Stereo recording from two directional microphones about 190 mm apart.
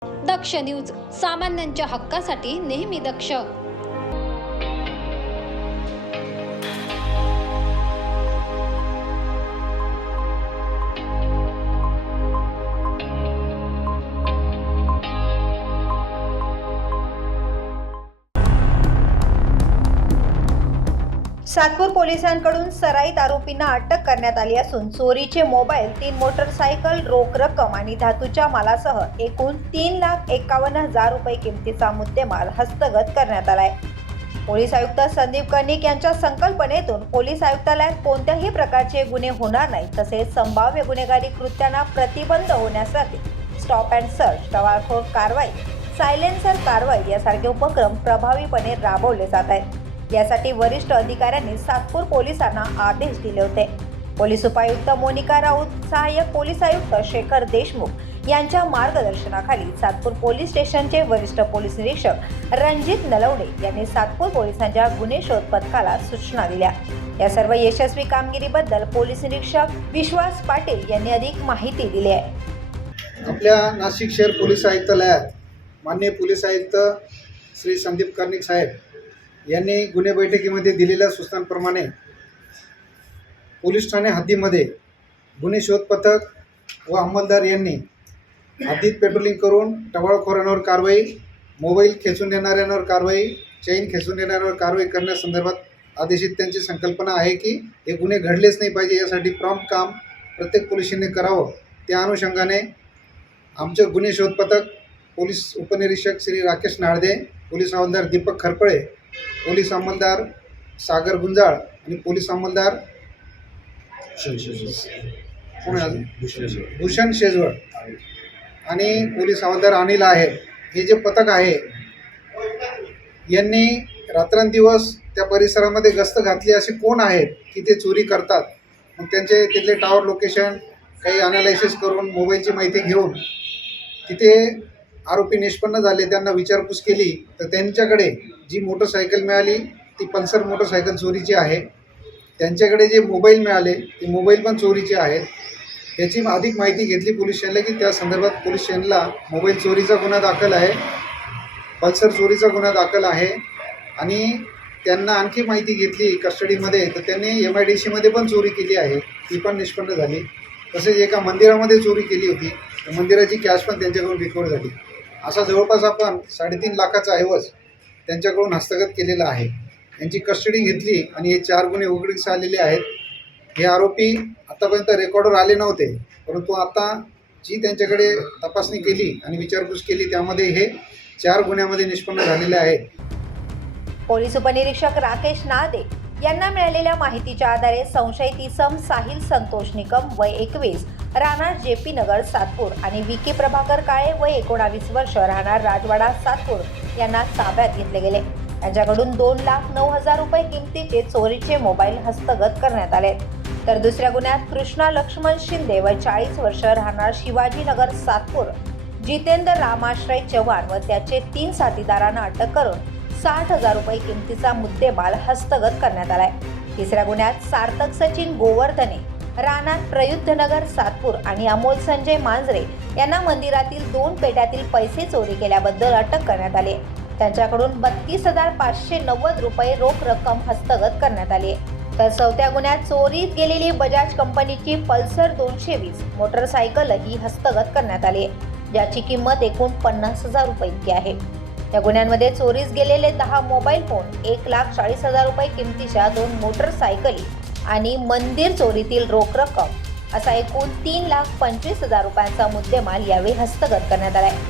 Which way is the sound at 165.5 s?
10° left (ahead or behind).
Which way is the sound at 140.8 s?
30° left (ahead or behind).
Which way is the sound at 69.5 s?
Centre (ahead or behind).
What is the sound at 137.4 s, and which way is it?
Speech, 10° left (ahead or behind).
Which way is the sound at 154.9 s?
10° left (ahead or behind).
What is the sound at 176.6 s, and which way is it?
Speech, 25° left (ahead or behind).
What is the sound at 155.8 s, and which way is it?
A man's voice, 10° left (ahead or behind).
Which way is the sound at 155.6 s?
35° left (ahead or behind).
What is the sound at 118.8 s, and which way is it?
Speech, 25° left (ahead or behind).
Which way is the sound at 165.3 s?
30° left (ahead or behind).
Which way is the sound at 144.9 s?
10° left (ahead or behind).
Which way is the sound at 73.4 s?
10° left (ahead or behind).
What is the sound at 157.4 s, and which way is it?
A man's voice, 10° left (ahead or behind).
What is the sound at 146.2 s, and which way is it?
A man's voice, 10° left (ahead or behind).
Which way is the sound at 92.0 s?
15° left (ahead or behind).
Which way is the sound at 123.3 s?
10° left (ahead or behind).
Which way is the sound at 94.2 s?
10° left (ahead or behind).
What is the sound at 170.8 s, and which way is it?
Speech, 30° left (ahead or behind).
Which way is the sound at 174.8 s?
10° left (ahead or behind).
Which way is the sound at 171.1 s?
10° left (ahead or behind).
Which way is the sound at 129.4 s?
10° left (ahead or behind).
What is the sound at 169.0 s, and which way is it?
A man's voice, 5° left (ahead or behind).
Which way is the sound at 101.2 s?
10° left (ahead or behind).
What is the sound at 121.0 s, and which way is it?
Speech, 10° left (ahead or behind).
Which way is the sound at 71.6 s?
40° right (ahead or behind).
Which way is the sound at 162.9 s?
5° left (ahead or behind).